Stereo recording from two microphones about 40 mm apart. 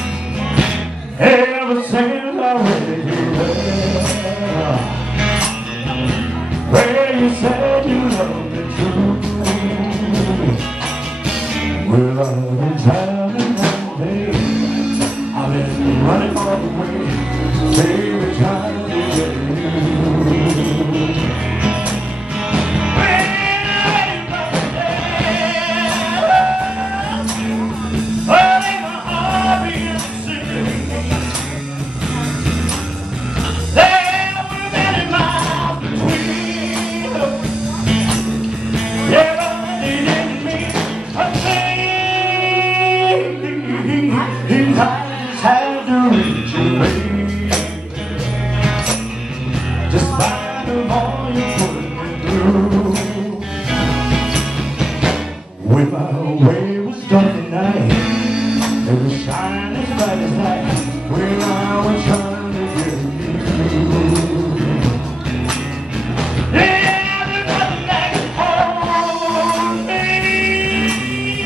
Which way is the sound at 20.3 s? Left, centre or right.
Right.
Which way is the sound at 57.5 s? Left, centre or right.
Right.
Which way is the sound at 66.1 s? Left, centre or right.
Right.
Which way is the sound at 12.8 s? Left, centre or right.
Right.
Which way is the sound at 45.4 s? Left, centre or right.
Right.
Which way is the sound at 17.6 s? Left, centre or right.
Right.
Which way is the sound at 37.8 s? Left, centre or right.
Centre.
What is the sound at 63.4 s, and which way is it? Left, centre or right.
Music, centre.